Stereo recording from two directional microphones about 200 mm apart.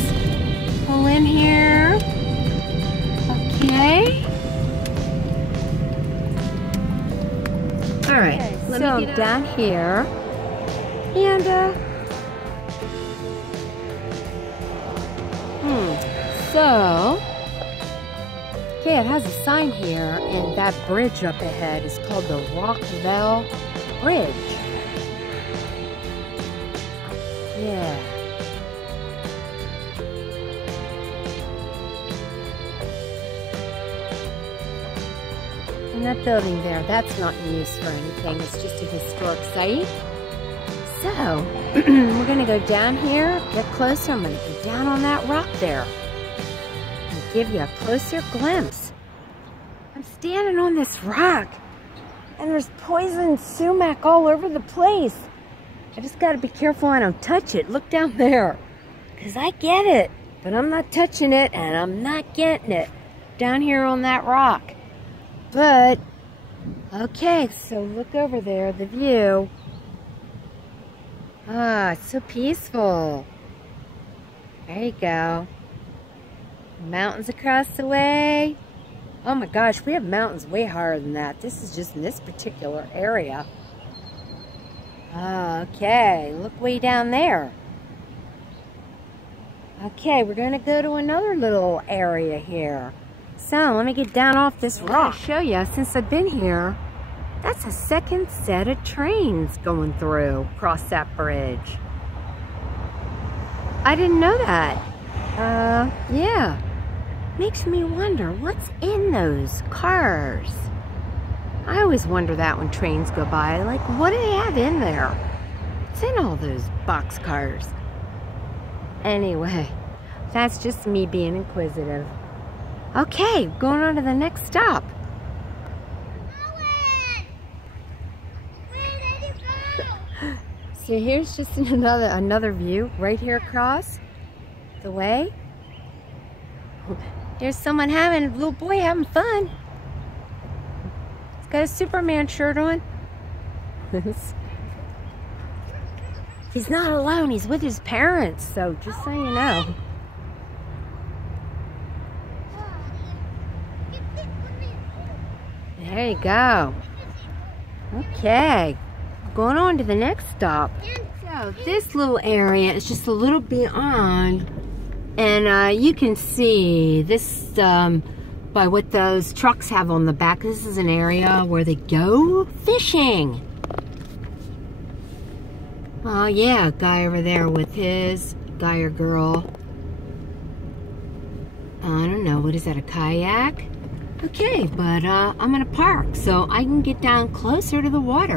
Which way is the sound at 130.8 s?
25° left (ahead or behind).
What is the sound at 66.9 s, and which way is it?
Speech, 5° left (ahead or behind).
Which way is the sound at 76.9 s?
5° left (ahead or behind).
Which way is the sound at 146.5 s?
10° left (ahead or behind).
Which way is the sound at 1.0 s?
45° left (ahead or behind).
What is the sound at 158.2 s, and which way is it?
Speech, 5° right (ahead or behind).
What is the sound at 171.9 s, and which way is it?
Speech, 20° left (ahead or behind).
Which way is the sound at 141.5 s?
5° right (ahead or behind).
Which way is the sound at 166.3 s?
20° left (ahead or behind).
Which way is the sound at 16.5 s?
25° left (ahead or behind).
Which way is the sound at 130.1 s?
10° left (ahead or behind).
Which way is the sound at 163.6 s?
45° left (ahead or behind).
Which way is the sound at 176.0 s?
20° left (ahead or behind).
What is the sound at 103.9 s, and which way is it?
Speech, 5° right (ahead or behind).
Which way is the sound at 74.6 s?
5° left (ahead or behind).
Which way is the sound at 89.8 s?
10° left (ahead or behind).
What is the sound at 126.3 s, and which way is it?
Children playing, 50° right (ahead or behind).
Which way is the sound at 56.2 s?
15° right (ahead or behind).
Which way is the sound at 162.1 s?
10° left (ahead or behind).